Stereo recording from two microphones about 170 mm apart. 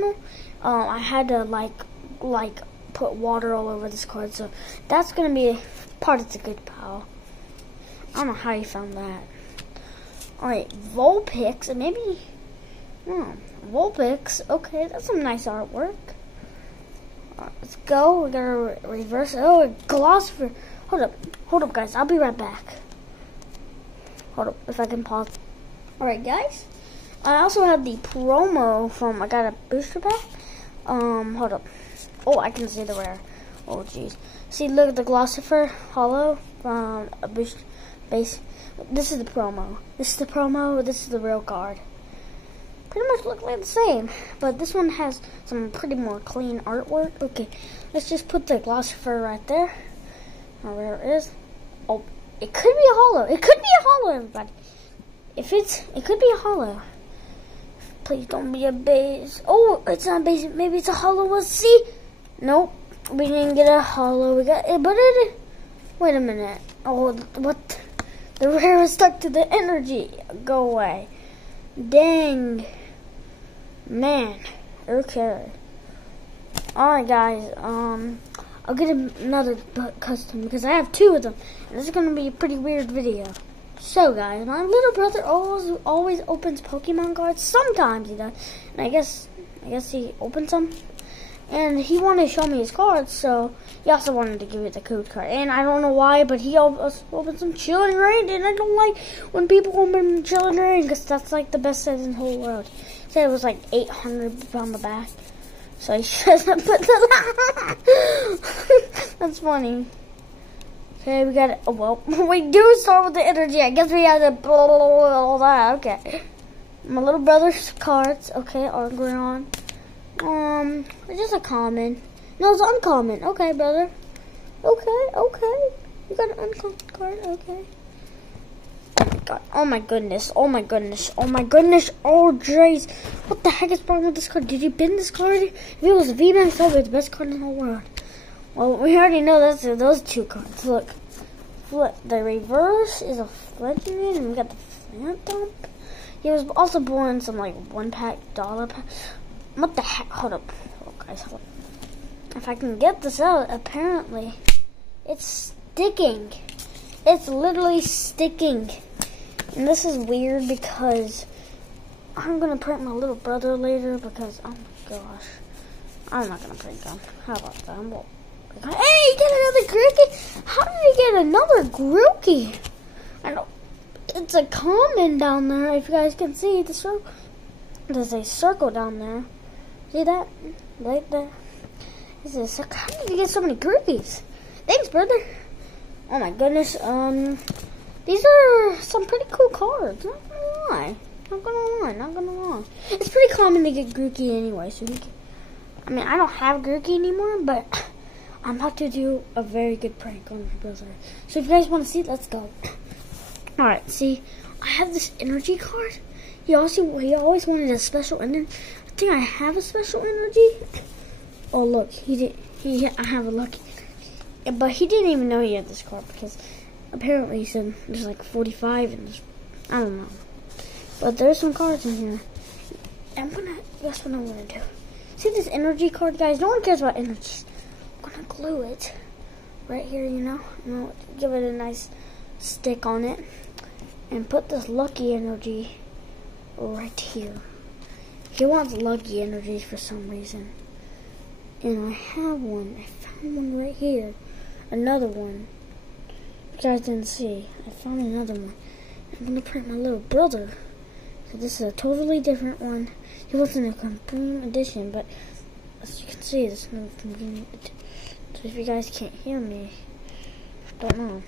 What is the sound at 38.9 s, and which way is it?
Speech, 10° right (ahead or behind).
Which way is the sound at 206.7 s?
50° right (ahead or behind).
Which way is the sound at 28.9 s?
5° left (ahead or behind).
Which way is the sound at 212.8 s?
70° right (ahead or behind).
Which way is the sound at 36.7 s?
Centre (ahead or behind).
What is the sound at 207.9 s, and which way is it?
A woman's voice, 90° right.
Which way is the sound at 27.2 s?
60° right (ahead or behind).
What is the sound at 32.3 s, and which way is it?
Speech, 15° right (ahead or behind).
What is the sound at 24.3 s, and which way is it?
Speech, 10° left (ahead or behind).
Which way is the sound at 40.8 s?
10° right (ahead or behind).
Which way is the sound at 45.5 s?
5° right (ahead or behind).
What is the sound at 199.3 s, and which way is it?
A woman's voice, 55° right (ahead or behind).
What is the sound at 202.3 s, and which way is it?
A woman's voice, 50° right (ahead or behind).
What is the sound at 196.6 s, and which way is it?
A child's voice, 5° left (ahead or behind).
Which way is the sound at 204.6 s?
85° right.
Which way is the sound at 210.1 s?
45° right (ahead or behind).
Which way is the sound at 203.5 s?
80° right.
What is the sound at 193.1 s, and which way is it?
A woman's voice, 60° right (ahead or behind).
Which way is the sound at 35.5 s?
Centre (ahead or behind).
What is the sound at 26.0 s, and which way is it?
A woman's voice, 35° right (ahead or behind).